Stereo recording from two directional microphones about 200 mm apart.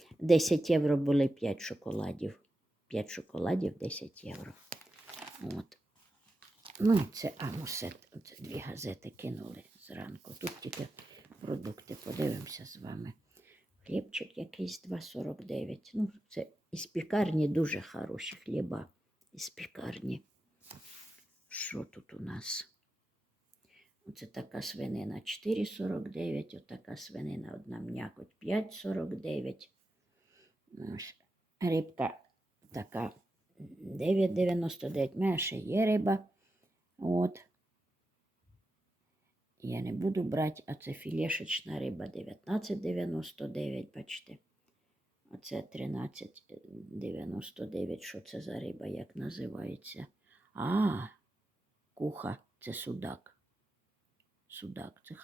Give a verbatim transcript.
десять євро були п'ять шоколадів. п'ять шоколадів, десять євро. От. Ну, це Амусет. Оце дві газети кинули зранку. Тут тільки продукти. Подивимося з вами. Хлібчик якийсь два сорок дев'ять. Ну, це із пікарні дуже хороші хліба. Із пікарні. Що тут у нас? Оце така свинина чотири сорок дев'ять. Отака свинина одна м'якоть п'ять сорок дев'ять. Рибка така дев'ять дев'яносто дев'ять. У мене ще є риба. От. Я не буду брати, а це філешечна риба дев'ятнадцять дев'яносто дев'ять, бачите. Оце тринадцять дев'яносто дев'ять. Що це за риба, як називається? А, куха, це судак. Судак, це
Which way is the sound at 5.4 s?
Centre (ahead or behind).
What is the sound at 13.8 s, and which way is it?
Speech, 5° right (ahead or behind).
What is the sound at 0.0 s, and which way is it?
Speech, centre (ahead or behind).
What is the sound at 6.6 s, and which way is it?
Speech, 25° right (ahead or behind).